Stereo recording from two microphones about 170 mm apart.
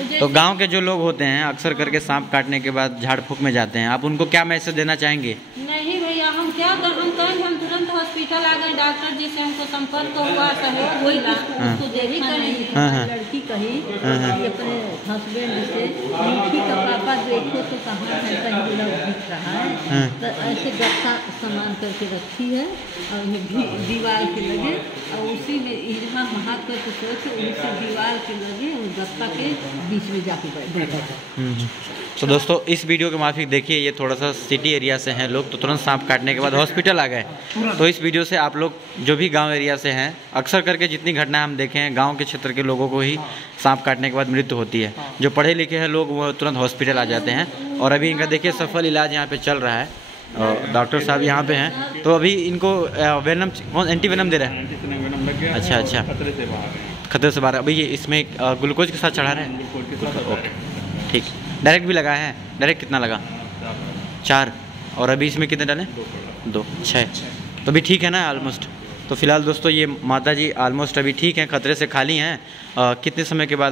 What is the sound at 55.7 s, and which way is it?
A man's voice, 5° right (ahead or behind).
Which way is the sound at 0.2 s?
10° left (ahead or behind).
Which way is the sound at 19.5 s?
10° left (ahead or behind).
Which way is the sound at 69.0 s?
20° right (ahead or behind).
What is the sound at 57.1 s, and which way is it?
A man's voice, 5° right (ahead or behind).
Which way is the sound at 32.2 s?
5° left (ahead or behind).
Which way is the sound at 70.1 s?
10° left (ahead or behind).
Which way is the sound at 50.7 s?
5° left (ahead or behind).